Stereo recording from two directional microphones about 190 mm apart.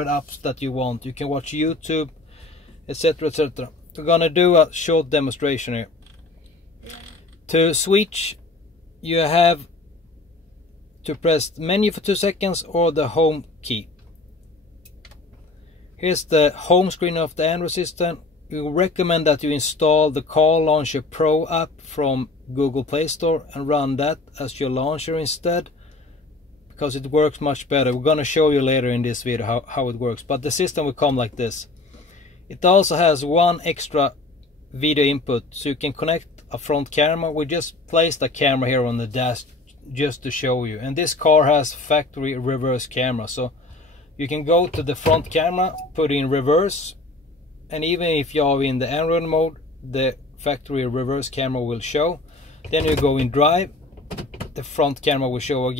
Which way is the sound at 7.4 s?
35° left (ahead or behind).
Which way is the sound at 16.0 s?
35° left (ahead or behind).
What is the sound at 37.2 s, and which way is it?
Speech, 40° left (ahead or behind).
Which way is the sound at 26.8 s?
35° left (ahead or behind).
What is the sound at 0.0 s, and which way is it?
Speech, 40° left (ahead or behind).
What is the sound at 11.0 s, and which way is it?
Speech, 35° left (ahead or behind).